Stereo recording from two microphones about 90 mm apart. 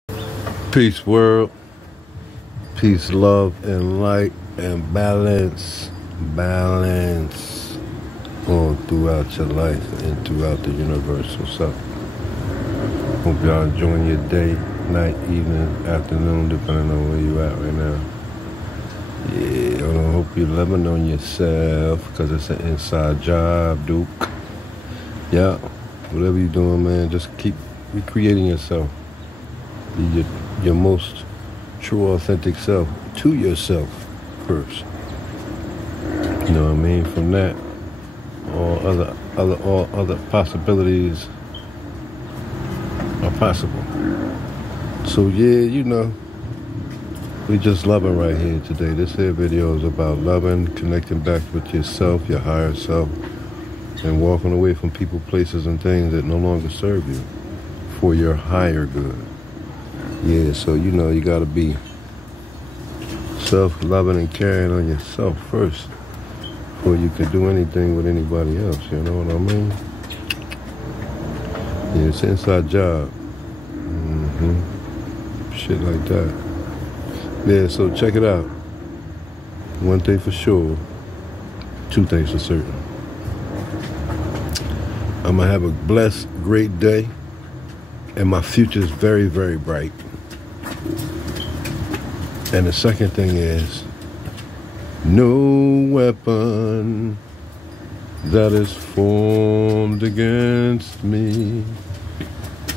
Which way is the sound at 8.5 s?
5° left (ahead or behind).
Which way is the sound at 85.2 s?
Centre (ahead or behind).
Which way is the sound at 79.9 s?
5° right (ahead or behind).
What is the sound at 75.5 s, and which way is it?
Speech, centre (ahead or behind).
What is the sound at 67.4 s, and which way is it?
Speech, 15° right (ahead or behind).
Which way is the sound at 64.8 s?
10° right (ahead or behind).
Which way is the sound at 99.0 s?
10° right (ahead or behind).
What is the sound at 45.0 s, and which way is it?
Speech, 5° right (ahead or behind).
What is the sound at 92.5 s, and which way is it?
Mantra, 10° right (ahead or behind).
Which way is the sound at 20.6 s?
5° right (ahead or behind).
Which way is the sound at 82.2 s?
5° right (ahead or behind).